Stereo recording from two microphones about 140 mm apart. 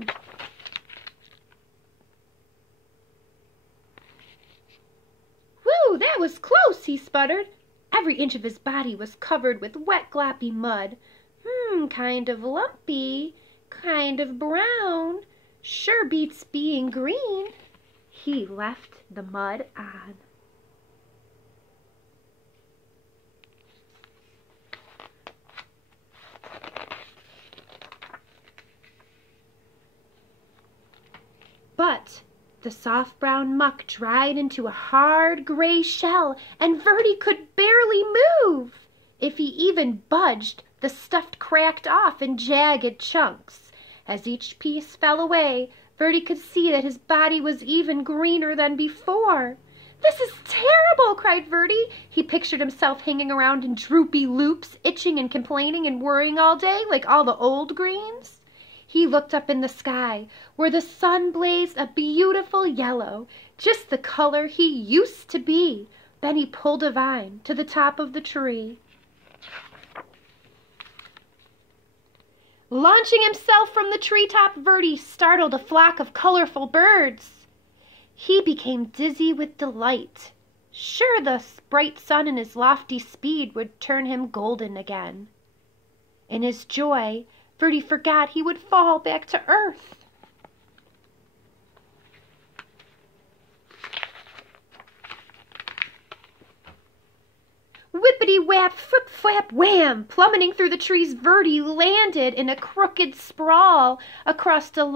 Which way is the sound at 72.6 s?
25° right (ahead or behind).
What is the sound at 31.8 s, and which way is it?
A woman's voice, 25° right (ahead or behind).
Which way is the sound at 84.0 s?
25° right (ahead or behind).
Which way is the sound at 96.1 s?
5° left (ahead or behind).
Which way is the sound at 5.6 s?
25° right (ahead or behind).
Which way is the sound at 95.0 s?
15° left (ahead or behind).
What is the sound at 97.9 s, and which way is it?
Speech, 25° right (ahead or behind).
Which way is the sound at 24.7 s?
10° left (ahead or behind).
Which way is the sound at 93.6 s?
5° right (ahead or behind).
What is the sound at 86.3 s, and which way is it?
Speech, 25° right (ahead or behind).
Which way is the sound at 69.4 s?
10° right (ahead or behind).